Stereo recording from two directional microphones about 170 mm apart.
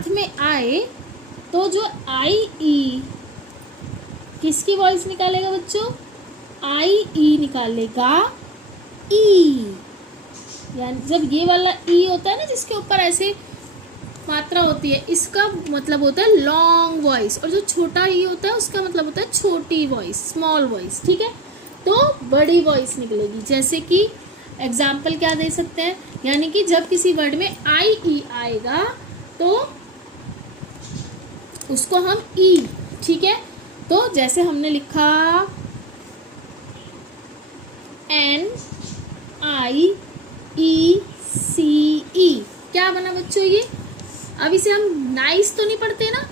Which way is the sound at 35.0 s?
60° right (ahead or behind).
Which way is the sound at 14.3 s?
60° right (ahead or behind).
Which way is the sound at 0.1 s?
50° right (ahead or behind).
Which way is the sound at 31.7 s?
60° right (ahead or behind).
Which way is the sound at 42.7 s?
80° right.